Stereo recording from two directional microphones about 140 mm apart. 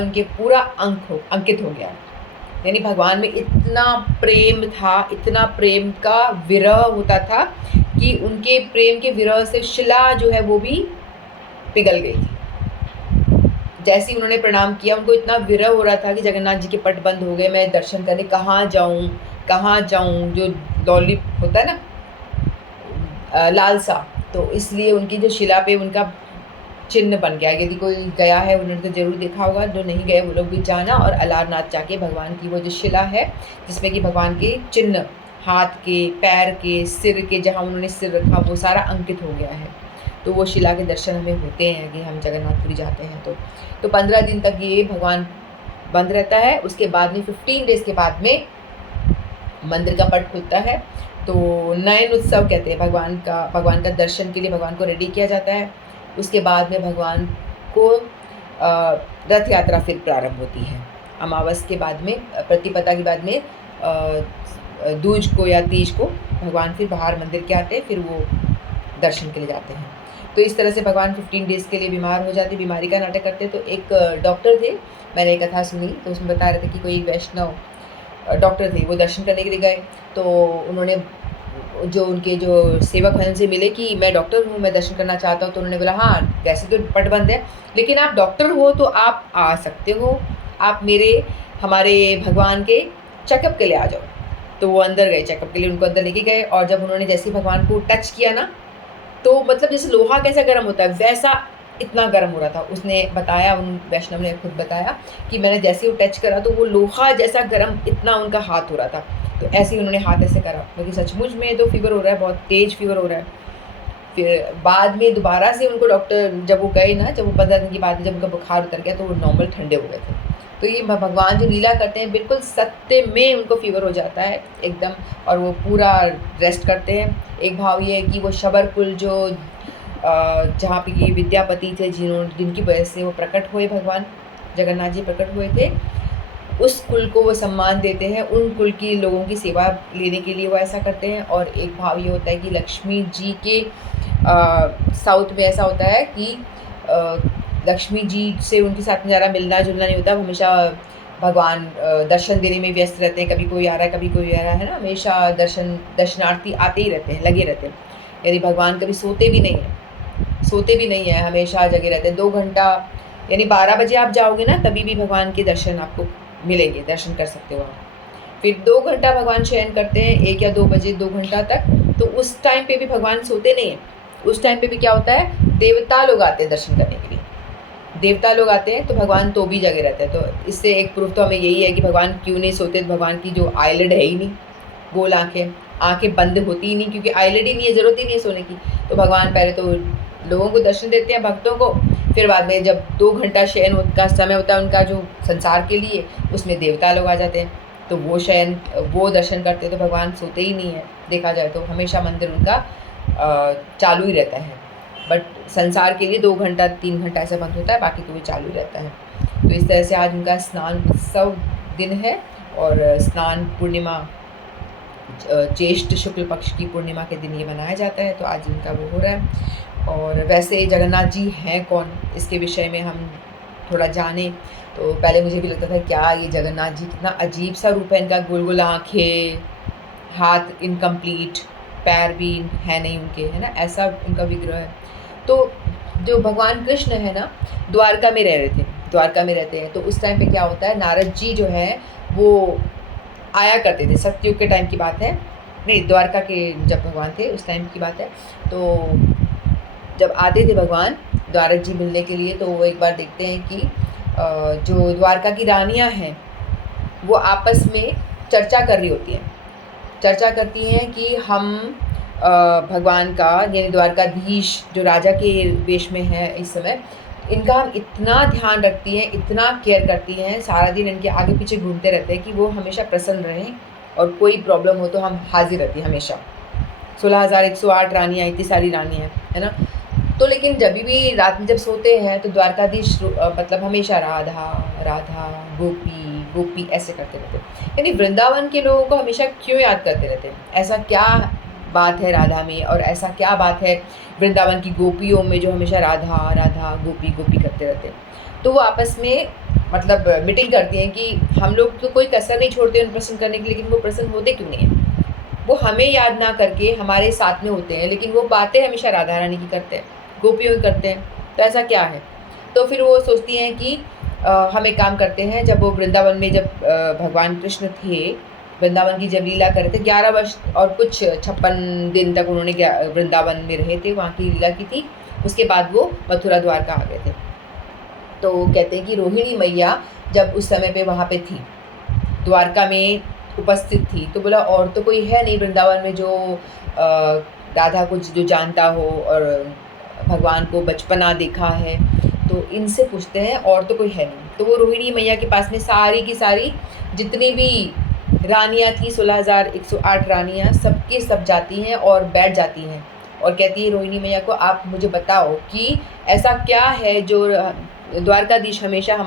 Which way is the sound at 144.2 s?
35° left (ahead or behind).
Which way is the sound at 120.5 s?
40° left (ahead or behind).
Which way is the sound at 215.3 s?
45° left (ahead or behind).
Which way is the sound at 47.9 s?
35° left (ahead or behind).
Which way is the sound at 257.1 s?
35° left (ahead or behind).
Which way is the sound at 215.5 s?
45° left (ahead or behind).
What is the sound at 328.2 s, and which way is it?
A woman's voice, 35° left (ahead or behind).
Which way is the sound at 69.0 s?
40° left (ahead or behind).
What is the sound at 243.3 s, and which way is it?
A woman's voice, 40° left (ahead or behind).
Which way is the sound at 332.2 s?
40° left (ahead or behind).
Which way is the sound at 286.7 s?
40° left (ahead or behind).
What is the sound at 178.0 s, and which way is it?
A woman's voice, 40° left (ahead or behind).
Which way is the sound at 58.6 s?
35° left (ahead or behind).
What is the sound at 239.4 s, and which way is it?
Speech, 35° left (ahead or behind).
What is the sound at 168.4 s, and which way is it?
A woman's voice, 45° left (ahead or behind).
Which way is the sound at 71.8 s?
40° left (ahead or behind).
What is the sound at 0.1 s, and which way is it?
Speech, 45° left (ahead or behind).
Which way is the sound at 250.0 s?
40° left (ahead or behind).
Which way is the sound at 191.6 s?
45° left (ahead or behind).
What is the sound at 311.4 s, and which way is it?
A woman's voice, 40° left (ahead or behind).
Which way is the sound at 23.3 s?
40° left (ahead or behind).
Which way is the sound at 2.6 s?
40° left (ahead or behind).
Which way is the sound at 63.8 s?
50° left (ahead or behind).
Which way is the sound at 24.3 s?
40° left (ahead or behind).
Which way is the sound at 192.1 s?
40° left (ahead or behind).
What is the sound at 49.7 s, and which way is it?
A woman's voice, 40° left (ahead or behind).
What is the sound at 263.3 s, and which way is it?
A woman's voice, 35° left (ahead or behind).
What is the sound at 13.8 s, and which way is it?
Speech, 40° left (ahead or behind).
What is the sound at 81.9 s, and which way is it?
A woman's voice, 40° left (ahead or behind).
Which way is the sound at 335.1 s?
35° left (ahead or behind).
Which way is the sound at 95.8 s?
45° left (ahead or behind).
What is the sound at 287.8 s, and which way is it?
A woman's voice, 40° left (ahead or behind).